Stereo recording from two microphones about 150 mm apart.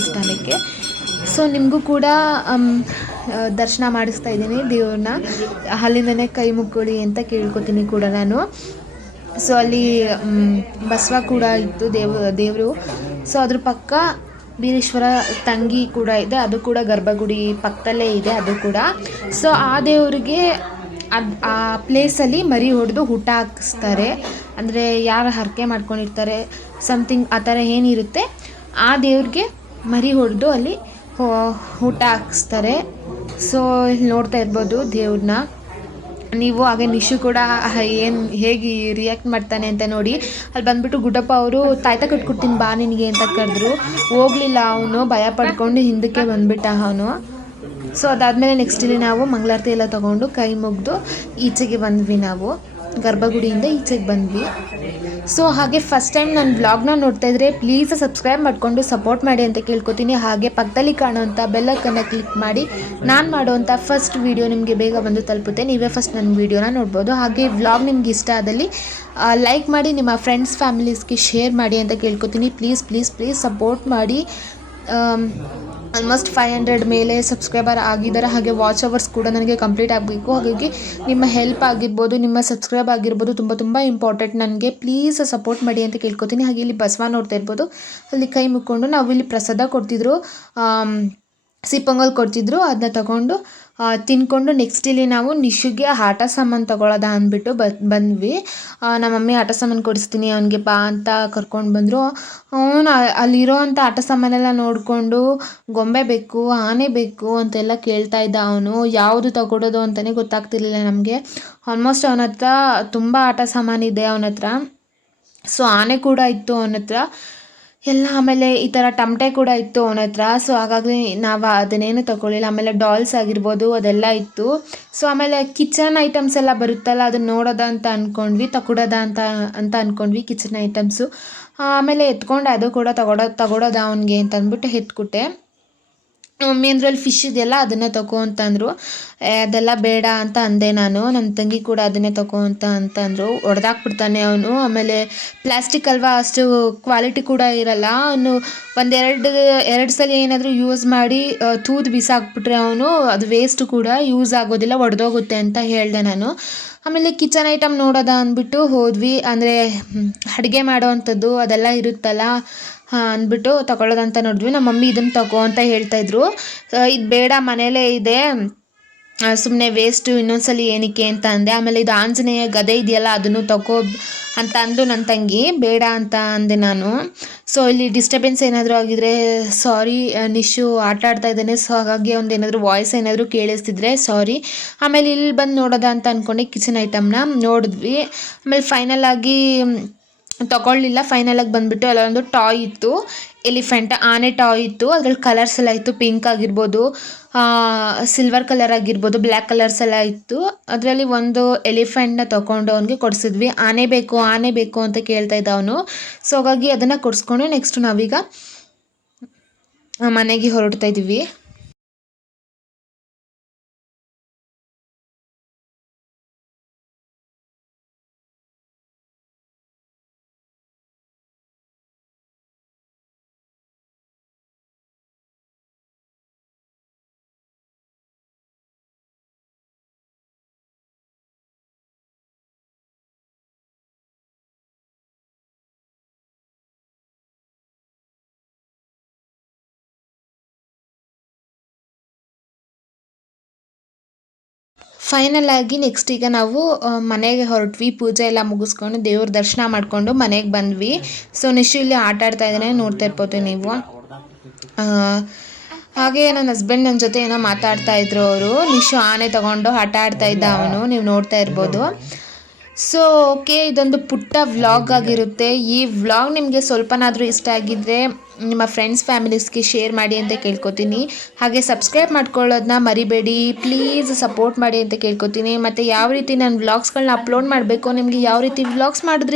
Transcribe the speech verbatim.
ದೇವಸ್ಥಾನಕ್ಕೆ. ಸೊ ನಿಮಗೂ ಕೂಡ ದರ್ಶನ ಮಾಡಿಸ್ತಾ ಇದ್ದೀನಿ ದೇವ್ರನ್ನ. ಅಲ್ಲಿಂದನೇ ಕೈ ಮುಕ್ಕೊಳ್ಳಿ ಅಂತ ಕೇಳ್ಕೊತೀನಿ ಕೂಡ ನಾನು. ಸೊ ಅಲ್ಲಿ ಬಸವ ಕೂಡ ಇತ್ತು ದೇವ್ ದೇವರು ಸೊ ಅದ್ರ ಪಕ್ಕ ಬೀರೇಶ್ವರ ತಂಗಿ ಕೂಡ ಇದೆ, ಅದು ಕೂಡ ಗರ್ಭಗುಡಿ ಪಕ್ಕದಲ್ಲೇ ಇದೆ ಅದು ಕೂಡ. ಸೊ ಆ ದೇವರಿಗೆ ಅದು ಆ ಪ್ಲೇಸಲ್ಲಿ ಮರಿ ಹೊಡೆದು ಹುಟ್ಟ ಹಾಕಿಸ್ತಾರೆ. ಅಂದರೆ ಯಾರು ಹರಕೆ ಮಾಡ್ಕೊಂಡಿರ್ತಾರೆ ಸಮಥಿಂಗ್ ಆ ಥರ ಏನಿರುತ್ತೆ ಆ ದೇವ್ರಿಗೆ ಮರಿ ಹೊಡೆದು ಅಲ್ಲಿ ಹುಟ್ಟ ಹಾಕಿಸ್ತಾರೆ. ಸೊ ಇಲ್ಲಿ ನೋಡ್ತಾ ಇರ್ಬೋದು ದೇವ್ರನ್ನ ನೀವು. ಹಾಗೆ ನಿಶು ಕೂಡ ಏನು ಹೇಗೆ ರಿಯಾಕ್ಟ್ ಮಾಡ್ತಾನೆ ಅಂತ ನೋಡಿ. ಅಲ್ಲಿ ಬಂದುಬಿಟ್ಟು ಗುಡ್ಡಪ್ಪ ಅವರು ತಾಯ್ತ ಕಟ್ಕೊಡ್ತೀನಿ ಬಾ ನಿನಗೆ ಅಂತ ಕರೆದ್ರು. ಹೋಗಲಿಲ್ಲ ಅವನು, ಭಯ ಪಡ್ಕೊಂಡು ಹಿಂದಕ್ಕೆ ಬಂದುಬಿಟ್ಟ ಅವನು. ಸೊ ಅದಾದಮೇಲೆ ನೆಕ್ಸ್ಟ್ ಇಲ್ಲಿ ನಾವು ಮಂಗಳಾರತಿ ಎಲ್ಲ ತೊಗೊಂಡು ಕೈ ಮುಗಿದು ಈಚೆಗೆ ಬಂದ್ವಿ, ನಾವು ಗರ್ಭಗುಡಿಯಿಂದ ಈಚೆಗೆ ಬಂದ್ವಿ. ಸೊ ಹಾಗೆ ಫಸ್ಟ್ ಟೈಮ್ ನನ್ನ ವ್ಲಾಗ್ನ ನೋಡ್ತಾ ಇದ್ದರೆ ಪ್ಲೀಸ್ ಸಬ್ಸ್ಕ್ರೈಬ್ ಮಾಡಿಕೊಂಡು ಸಪೋರ್ಟ್ ಮಾಡಿ ಅಂತ ಕೇಳ್ಕೊತೀನಿ. ಹಾಗೆ ಪಕ್ಕದಲ್ಲಿ ಕಾಣೋವಂಥ ಬೆಲ್ಲಕ್ಕನ್ನು ಕ್ಲಿಕ್ ಮಾಡಿ ನಾನು ಮಾಡೋವಂಥ ಫಸ್ಟ್ ವೀಡಿಯೋ ನಿಮಗೆ ಬೇಗ ಬಂದು ತಲುಪುತ್ತೆ. ನೀವೇ ಫಸ್ಟ್ ನನ್ನ ವೀಡಿಯೋನ ನೋಡ್ಬೋದು. ಹಾಗೆ ವ್ಲಾಗ್ ನಿಮ್ಗೆ ಇಷ್ಟ ಆದಲ್ಲಿ ಲೈಕ್ ಮಾಡಿ ನಿಮ್ಮ ಫ್ರೆಂಡ್ಸ್ ಫ್ಯಾಮಿಲೀಸ್ಗೆ ಶೇರ್ ಮಾಡಿ ಅಂತ ಕೇಳ್ಕೊತೀನಿ. ಪ್ಲೀಸ್ ಪ್ಲೀಸ್ ಪ್ಲೀಸ್ ಸಪೋರ್ಟ್ ಮಾಡಿ. ಆಲ್ಮೋಸ್ಟ್ ಫೈವ್ ಹಂಡ್ರೆಡ್ ಮೇಲೆ ಸಬ್ಸ್ಕ್ರೈಬರ್ ಆಗಿದ್ದಾರೆ. ಹಾಗೆ ವಾಚ್ ಅವರ್ಸ್ ಕೂಡ ನನಗೆ ಕಂಪ್ಲೀಟ್ ಆಗಬೇಕು. ಹಾಗಾಗಿ ನಿಮ್ಮ ಹೆಲ್ಪ್ ಆಗಿರ್ಬೋದು, ನಿಮ್ಮ ಸಬ್ಸ್ಕ್ರೈಬ್ ಆಗಿರ್ಬೋದು ತುಂಬ ತುಂಬ ಇಂಪಾರ್ಟೆಂಟ್ ನನಗೆ. ಪ್ಲೀಸ್ ಸಪೋರ್ಟ್ ಮಾಡಿ ಅಂತ ಕೇಳ್ಕೊತೀನಿ. ಹಾಗೆ ಇಲ್ಲಿ ಬಸವ ನೋಡ್ತಾ ಇರ್ಬೋದು, ಅಲ್ಲಿ ಕೈ ಮುಕ್ಕೊಂಡು ನಾವು ಇಲ್ಲಿ ಪ್ರಸಾದ ಕೊಡ್ತಿದ್ರು, ಸಿಪ್ಪಂಗಲ್ ಕೊಡ್ತಿದ್ರು, ಅದನ್ನ ತಗೊಂಡು ತಿನ್ಕೊಂಡು ನೆಕ್ಸ್ಟ್ ಇಲ್ಲಿ ನಾವು ನಿಶುಗೆ ಆಟ ಸಾಮಾನು ತೊಗೊಳ್ಳೋದ ಅಂದ್ಬಿಟ್ಟು ಬ ಬಂದ್ವಿ. ನಮ್ಮ ಮಮ್ಮಿ ಆಟ ಸಾಮಾನು ಕೊಡಿಸ್ತೀನಿ ಅವನಿಗೆ ಬಾ ಅಂತ ಕರ್ಕೊಂಡು ಬಂದರು. ಅವನು ಅಲ್ಲಿರೋ ಅಂಥ ಆಟ ಸಾಮಾನೆಲ್ಲ ನೋಡಿಕೊಂಡು ಗೊಂಬೆ ಬೇಕು, ಆನೆ ಬೇಕು ಅಂತೆಲ್ಲ ಕೇಳ್ತಾ ಇದ್ದ. ಅವನು ಯಾವುದು ತಗೊಳ್ಳೋದು ಅಂತಲೇ ಗೊತ್ತಾಗ್ತಿರ್ಲಿಲ್ಲ ನಮಗೆ. ಆಲ್ಮೋಸ್ಟ್ ಅವನ ಹತ್ರ ತುಂಬ ಆಟ ಸಾಮಾನಿದೆ ಅವನ ಹತ್ರ. ಸೊ ಆನೆ ಕೂಡ ಇತ್ತು ಅವನ ಹತ್ರ ಎಲ್ಲ. ಆಮೇಲೆ ಈ ಥರ ಟಮಟೆ ಕೂಡ ಇತ್ತು ಅವನ ಹತ್ರ. ಸೊ ಹಾಗಾಗಿ ನಾವು ಅದನ್ನೇನು ತೊಗೊಳ್ಳಿಲ್ಲ. ಆಮೇಲೆ ಡಾಲ್ಸ್ ಆಗಿರ್ಬೋದು ಅದೆಲ್ಲ ಇತ್ತು. ಸೊ ಆಮೇಲೆ ಕಿಚನ್ ಐಟಮ್ಸ್ ಎಲ್ಲ ಬರುತ್ತಲ್ಲ ಅದನ್ನು ನೋಡೋದ ಅಂತ ಅಂದ್ಕೊಂಡ್ವಿ, ತಗೊಡೋದ ಅಂತ ಅಂತ ಅಂದ್ಕೊಂಡ್ವಿ ಕಿಚನ್ ಐಟಮ್ಸು. ಆಮೇಲೆ ಎತ್ಕೊಂಡು ಅದು ಕೂಡ ತಗೊಡೋ ತಗೊಡೋದ ಅವನಿಗೆ ಅಂತ ಅಂದ್ಬಿಟ್ಟು ಎತ್ಕೊಟ್ಟೆ. ಮಮ್ಮಿ ಅಂದರು ಅಲ್ಲಿ ಫಿಶ್ ಇದೆಯಲ್ಲ ಅದನ್ನು ತಗೋ ಅಂತಂದರು. ಅದೆಲ್ಲ ಬೇಡ ಅಂತ ಅಂದೆ ನಾನು. ನಮ್ಮ ತಂಗಿ ಕೂಡ ಅದನ್ನೇ ತಗೋ ಅಂತ ಅಂತಂದರು. ಹೊಡೆದಾಕ್ಬಿಡ್ತಾನೆ ಅವನು. ಆಮೇಲೆ ಪ್ಲಾಸ್ಟಿಕ್ ಅಲ್ವಾ, ಅಷ್ಟು ಕ್ವಾಲಿಟಿ ಕೂಡ ಇರಲ್ಲ. ಅವನು ಒಂದೆರಡು ಎರಡು ಸಲ ಏನಾದರೂ ಯೂಸ್ ಮಾಡಿ ತೂದು ಬಿಸಾಕ್ಬಿಟ್ರೆ ಅವನು ಅದು ವೇಸ್ಟ್ ಕೂಡ ಯೂಸ್ ಆಗೋದಿಲ್ಲ, ಒಡೆದೋಗುತ್ತೆ ಅಂತ ಹೇಳಿದೆ ನಾನು. ಆಮೇಲೆ ಕಿಚನ್ ಐಟಮ್ ನೋಡೋದ ಅಂದ್ಬಿಟ್ಟು ಹೋದ್ವಿ. ಅಂದರೆ ಅಡುಗೆ ಮಾಡೋವಂಥದ್ದು ಅದೆಲ್ಲ ಇರುತ್ತಲ್ಲ ಅಂದ್ಬಿಟ್ಟು ತಗೊಳ್ಳೋದಂತ ನೋಡಿದ್ವಿ. ನಮ್ಮ ಮಮ್ಮಿ ಇದನ್ನು ತಗೋ ಅಂತ ಹೇಳ್ತಾಯಿದ್ರು. ಇದು ಬೇಡ ಮನೇಲೇ ಇದೆ, ಸುಮ್ಮನೆ ವೇಸ್ಟು, ಇನ್ನೊಂದ್ಸಲಿ ಏನಕ್ಕೆ ಅಂತ ಅಂದೆ. ಆಮೇಲೆ ಇದು ಆಂಜನೇಯ ಗದೆ ಇದೆಯಲ್ಲ ಅದನ್ನು ತಗೋ ಅಂತ ಅಂದು ನನ್ನ ತಂಗಿ, ಬೇಡ ಅಂತ ಅಂದೆ ನಾನು. ಸೊ ಇಲ್ಲಿ ಡಿಸ್ಟರ್ಬೆನ್ಸ್ ಏನಾದರೂ ಆಗಿದರೆ ಸಾರಿ. ನಿಶು ಆಟ ಆಡ್ತಾ ಇದ್ದಾನೆ, ಸೊ ಹಾಗಾಗಿ ಒಂದು ಏನಾದರೂ ವಾಯ್ಸ್ ಏನಾದರೂ ಕೇಳಿಸ್ತಿದ್ರೆ ಸಾರಿ. ಆಮೇಲೆ ಇಲ್ಲಿ ಬಂದು ನೋಡೋದ ಅಂತ ಅಂದ್ಕೊಂಡೆ ಕಿಚನ್ ಐಟಮ್ನ ನೋಡಿದ್ವಿ. ಆಮೇಲೆ ಫೈನಲ್ ಆಗಿ ತಗೊಳ್ಳಿಲ್ಲ. ಫೈನಲಾಗಿ ಬಂದುಬಿಟ್ಟು ಅಲ್ಲೊಂದು ಟಾಯ್ ಇತ್ತು, ಎಲಿಫೆಂಟ್ ಆನೆ ಟಾಯ್ ಇತ್ತು. ಅದ್ರಲ್ಲಿ ಕಲರ್ಸ್ ಎಲ್ಲ ಇತ್ತು, ಪಿಂಕ್ ಆಗಿರ್ಬೋದು, ಸಿಲ್ವರ್ ಕಲರ್ ಆಗಿರ್ಬೋದು, ಬ್ಲ್ಯಾಕ್ ಕಲರ್ಸ್ ಎಲ್ಲ ಇತ್ತು. ಅದರಲ್ಲಿ ಒಂದು ಎಲಿಫೆಂಟ್ನ ತೊಗೊಂಡು ಅವನಿಗೆ ಕೊಡಿಸಿದ್ವಿ. ಆನೆ ಬೇಕು ಆನೆ ಬೇಕು ಅಂತ ಕೇಳ್ತಾ ಇದ್ದ ಅವನು. ಸೊ ಹಾಗಾಗಿ ಅದನ್ನು ಕೊಡಿಸ್ಕೊಂಡು ನೆಕ್ಸ್ಟ್ ನಾವೀಗ ಮನೆಗೆ ಹೊರಡ್ತಾ ಇದ್ದೀವಿ. ಫೈನಲ್ ಆಗಿ ನೆಕ್ಸ್ಟ್ ಈಗ ನಾವು ಮನೆಗೆ ಹೊರಟ್ವಿ. ಪೂಜೆ ಎಲ್ಲ ಮುಗಿಸ್ಕೊಂಡು ದೇವ್ರ ದರ್ಶನ ಮಾಡಿಕೊಂಡು ಮನೆಗೆ ಬಂದ್ವಿ. ಸೊ ನಿಶು ಇಲ್ಲಿ ಆಟ ಆಡ್ತಾ ಇದ್ದಾನೆ, ನೋಡ್ತಾ ಇರ್ಬೋದು ನೀವು. ಹಾಗೆ ನನ್ನ ಹಸ್ಬೆಂಡ್ ನನ್ನ ಜೊತೆ ಏನೋ ಮಾತಾಡ್ತಾ ಇದ್ರು ಅವರು. ನಿಶು ಆನೆ ತಗೊಂಡು ಆಟ ಆಡ್ತಾ ಇದ್ದ ಅವನು, ನೀವು ನೋಡ್ತಾ ಇರ್ಬೋದು. ಸೊ ಓಕೆ, ಇದೊಂದು ಪುಟ್ಟ ವ್ಲಾಗ್ ಆಗಿರುತ್ತೆ. ಈ ವ್ಲಾಗ್ ನಿಮಗೆ ಸ್ವಲ್ಪನಾದರೂ ಇಷ್ಟ ಆಗಿದ್ದರೆ ನಿಮ್ಮ ಫ್ರೆಂಡ್ಸ್ ಫ್ಯಾಮಿಲೀಸ್ಗೆ ಶೇರ್ ಮಾಡಿ ಅಂತ ಕೇಳ್ಕೊತೀನಿ. ಹಾಗೆ ಸಬ್ಸ್ಕ್ರೈಬ್ ಮಾಡ್ಕೊಳ್ಳೋದನ್ನ ಮರಿಬೇಡಿ, ಪ್ಲೀಸ್ ಸಪೋರ್ಟ್ ಮಾಡಿ ಅಂತ ಕೇಳ್ಕೊತೀನಿ. ಮತ್ತು ಯಾವ ರೀತಿ ನಾನು ವ್ಲಾಗ್ಸ್ಗಳನ್ನ ಅಪ್ಲೋಡ್ ಮಾಡಬೇಕು, ನಿಮಗೆ ಯಾವ ರೀತಿ ವ್ಲಾಗ್ಸ್ ಮಾಡಿದ್ರೆ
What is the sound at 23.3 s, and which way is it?
A woman's voice, 15° left (ahead or behind).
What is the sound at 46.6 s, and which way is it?
A woman's voice, 15° left (ahead or behind).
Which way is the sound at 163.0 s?
15° left (ahead or behind).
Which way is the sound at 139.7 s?
15° left (ahead or behind).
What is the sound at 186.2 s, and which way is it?
Speech, 10° left (ahead or behind).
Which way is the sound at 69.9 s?
20° left (ahead or behind).